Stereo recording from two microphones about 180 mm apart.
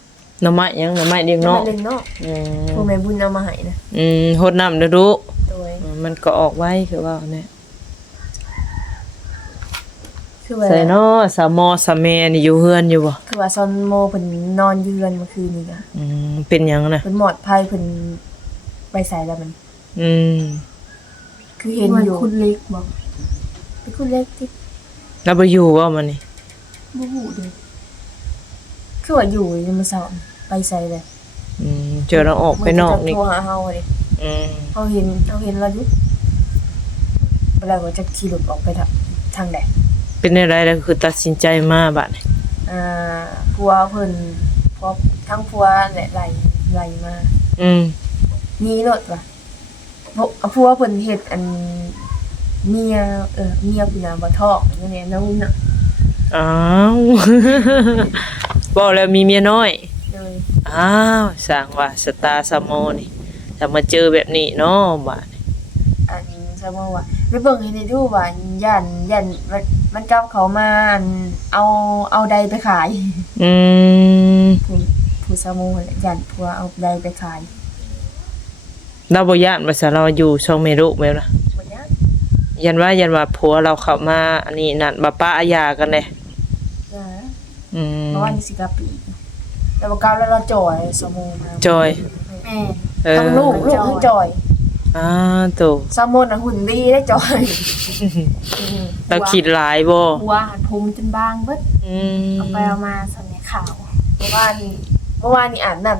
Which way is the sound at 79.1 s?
10° left (ahead or behind).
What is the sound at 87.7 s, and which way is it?
Speech, 5° left (ahead or behind).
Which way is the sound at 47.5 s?
5° left (ahead or behind).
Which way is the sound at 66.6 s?
15° left (ahead or behind).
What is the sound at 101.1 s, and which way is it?
Speech, 10° right (ahead or behind).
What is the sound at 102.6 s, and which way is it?
Speech, 10° right (ahead or behind).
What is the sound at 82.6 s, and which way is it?
Speech, 5° left (ahead or behind).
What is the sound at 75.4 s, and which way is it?
Speech, 15° left (ahead or behind).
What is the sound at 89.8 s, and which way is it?
A woman's voice, 15° left (ahead or behind).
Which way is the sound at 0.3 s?
10° left (ahead or behind).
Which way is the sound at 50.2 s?
15° left (ahead or behind).